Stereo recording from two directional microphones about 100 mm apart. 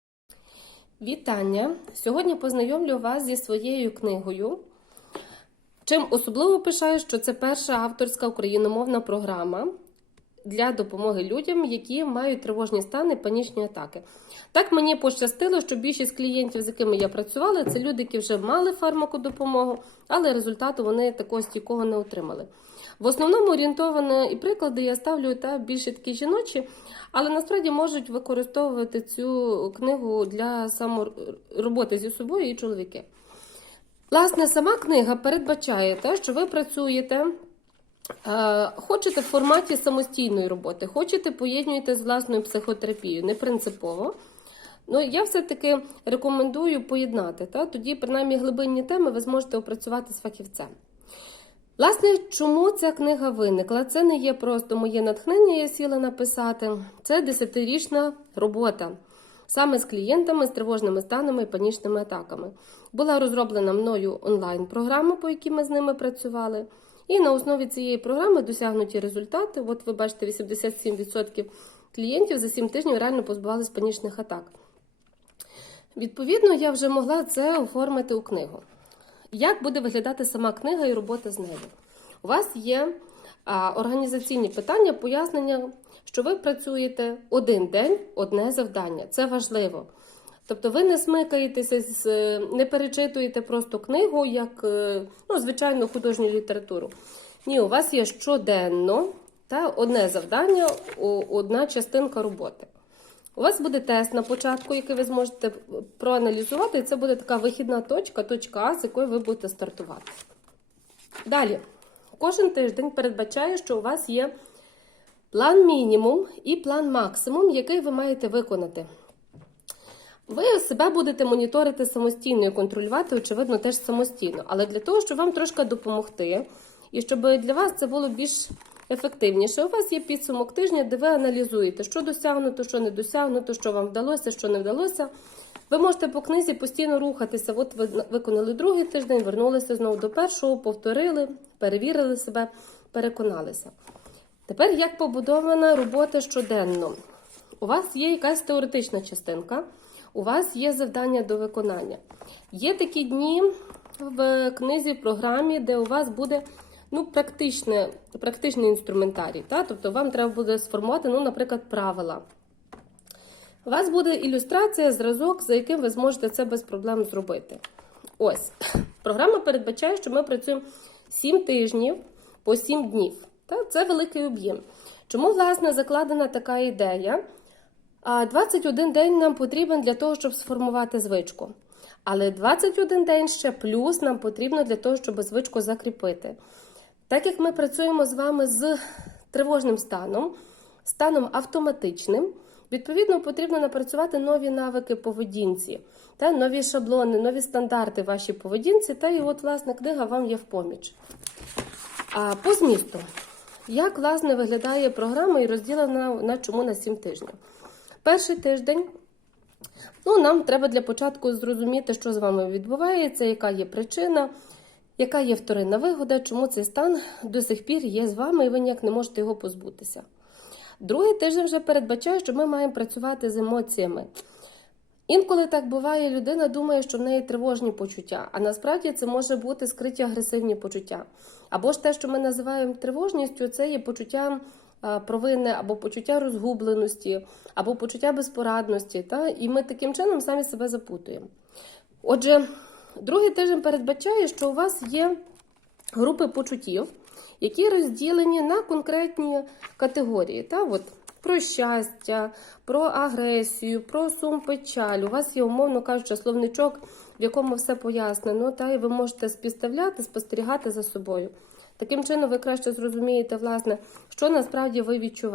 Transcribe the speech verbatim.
Вітання! Сьогодні познайомлю вас зі своєю книгою. Чим особливо пишаю, що це перша авторська україномовна програма для допомоги людям, які мають тривожні стани, панічні атаки. Так мені пощастило, що більшість клієнтів, з якими я працювала, це люди, які вже мали фармакодопомогу, але результату вони такого стійкого не отримали. В основному орієнтовані і приклади я ставлю та більше такі жіночі, але насправді можуть використовувати цю книгу для самороботи зі собою і чоловіки. Власне, сама книга передбачає те, що ви працюєте, хочете в форматі самостійної роботи, хочете поєднуєте з власною психотерапією, не принципово. Ну, я все-таки рекомендую поєднати, та? Тоді, принаймні, глибинні теми ви зможете опрацювати з фахівцем. Власне, чому ця книга виникла? Це не є просто моє натхнення, я сіла написати. Це десятирічна робота. Саме з клієнтами з тривожними станами і панічними атаками. Була розроблена мною онлайн-програма, по якій ми з ними працювали. І на основі цієї програми досягнуті результати. От ви бачите, вісімдесят сім відсотків клієнтів за сім тижнів реально позбувалися панічних атак. Відповідно, я вже могла це оформити у книгу. Як буде виглядати сама книга і робота з нею? У вас є а, організаційні питання, пояснення, що ви працюєте один день, одне завдання. Це важливо. Тобто ви не смикаєтеся, не перечитуєте просто книгу, як, ну, звичайну художню літературу. Ні, у вас є щоденно та, одне завдання, одна частинка роботи. У вас буде тест на початку, який ви зможете проаналізувати, і це буде така вихідна точка, точка А, з якої ви будете стартувати. Далі. Кожен тиждень передбачає, що у вас є план мінімум і план максимум, який ви маєте виконати. Ви себе будете моніторити самостійно і контролювати, очевидно, теж самостійно. Але для того, щоб вам трошки допомогти, і щоб для вас це було більш ефективніше, у вас є підсумок тижня, де ви аналізуєте, що досягнуто, що не досягнуто, що вам вдалося, що не вдалося. Ви можете по книзі постійно рухатися. От ви виконали другий тиждень, вернулися знову до першого, повторили, перевірили себе, переконалися. Тепер, як побудована робота щоденно? У вас є якась теоретична частинка, у вас є завдання до виконання. Є такі дні в книзі, в програмі, де у вас буде ну, практичне, практичний інструментарій. Та? Тобто вам треба буде сформувати, ну, наприклад, правила. У вас буде ілюстрація, зразок, за яким ви зможете це без проблем зробити. Ось. Програма передбачає, що ми працюємо сім тижнів по сім днів. Та? Це великий об'єм. Чому, власне, закладена така ідея? двадцять один день нам потрібен для того, щоб сформувати звичку. Але двадцять один день ще плюс нам потрібно для того, щоб звичку закріпити. Так як ми працюємо з вами з тривожним станом, станом автоматичним, відповідно, потрібно напрацювати нові навики поведінці, та, нові шаблони, нові стандарти вашій поведінці, та і от, власне, книга вам є в поміч. А по змісту. Як, власне, виглядає програма і розділена на чому на сім тижнів? Перший тиждень, ну, нам треба для початку зрозуміти, що з вами відбувається, яка є причина, яка є вторинна вигода, чому цей стан до сих пір є з вами і ви ніяк не можете його позбутися. Другий тиждень вже передбачає, що ми маємо працювати з емоціями. Інколи так буває, людина думає, що в неї тривожні почуття, а насправді це може бути скриті агресивні почуття. Або ж те, що ми називаємо тривожністю, це є почуття провини, або почуття розгубленості, або почуття безпорадності. Та? І ми таким чином самі себе запутуємо. Отже, другий тиждень передбачає, що у вас є групи почуттів, які розділені на конкретні категорії. Та? От, про щастя, про агресію, про сум, печаль. У вас є, умовно кажучи, словничок, в якому все пояснено, та? І ви можете співставляти, спостерігати за собою. Таким чином ви краще зрозумієте, власне, що насправді ви відчуваєте.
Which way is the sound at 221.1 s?
55° left (ahead or behind).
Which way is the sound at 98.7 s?
30° left (ahead or behind).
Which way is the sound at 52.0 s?
50° left (ahead or behind).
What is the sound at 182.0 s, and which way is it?
A woman's voice, 40° left (ahead or behind).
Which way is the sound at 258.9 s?
30° left (ahead or behind).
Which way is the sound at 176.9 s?
40° left (ahead or behind).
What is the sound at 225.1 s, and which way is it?
Speech, 45° left (ahead or behind).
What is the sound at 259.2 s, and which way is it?
Speech, 45° left (ahead or behind).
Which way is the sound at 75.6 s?
45° left (ahead or behind).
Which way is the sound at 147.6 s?
45° left (ahead or behind).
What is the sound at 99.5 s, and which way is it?
A woman's voice, 40° left (ahead or behind).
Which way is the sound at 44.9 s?
50° left (ahead or behind).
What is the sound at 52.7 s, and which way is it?
Speech, 55° left (ahead or behind).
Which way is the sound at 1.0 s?
60° left (ahead or behind).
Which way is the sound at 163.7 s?
45° left (ahead or behind).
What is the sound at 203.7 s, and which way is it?
Speech, 45° left (ahead or behind).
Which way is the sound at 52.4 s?
35° left (ahead or behind).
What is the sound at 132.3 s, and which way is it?
A woman's voice, 30° left (ahead or behind).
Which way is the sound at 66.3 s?
50° left (ahead or behind).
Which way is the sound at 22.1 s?
50° left (ahead or behind).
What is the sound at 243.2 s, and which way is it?
Speech, 45° left (ahead or behind).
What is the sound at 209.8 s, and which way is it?
Speech, 40° left (ahead or behind).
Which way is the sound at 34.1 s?
45° left (ahead or behind).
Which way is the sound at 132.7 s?
45° left (ahead or behind).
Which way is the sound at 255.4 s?
30° left (ahead or behind).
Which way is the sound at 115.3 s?
45° left (ahead or behind).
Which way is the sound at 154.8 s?
45° left (ahead or behind).